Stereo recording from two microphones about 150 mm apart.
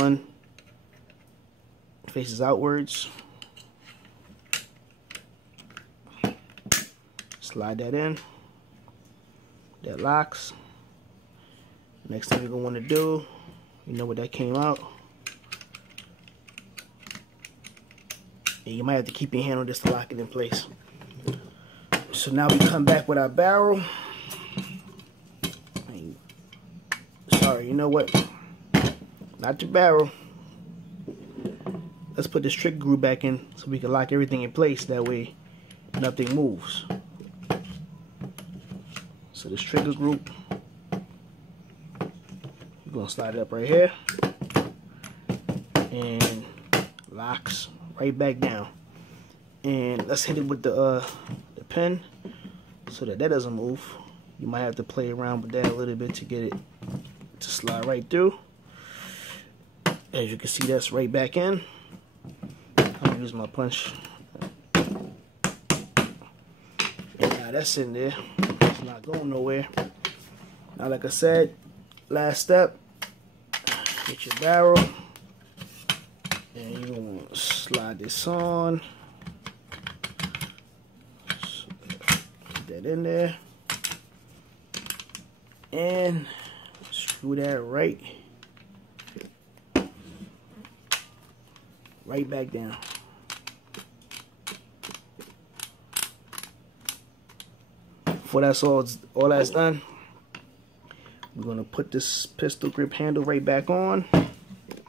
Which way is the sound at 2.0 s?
45° right (ahead or behind).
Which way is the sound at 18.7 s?
40° right (ahead or behind).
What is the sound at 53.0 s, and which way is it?
Speech, 40° right (ahead or behind).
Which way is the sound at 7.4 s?
40° right (ahead or behind).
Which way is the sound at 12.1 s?
50° right (ahead or behind).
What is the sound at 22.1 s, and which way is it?
Speech, 35° right (ahead or behind).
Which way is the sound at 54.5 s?
40° right (ahead or behind).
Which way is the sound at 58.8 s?
35° right (ahead or behind).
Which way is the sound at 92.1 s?
35° right (ahead or behind).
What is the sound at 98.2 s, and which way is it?
Speech, 45° right (ahead or behind).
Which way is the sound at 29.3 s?
45° right (ahead or behind).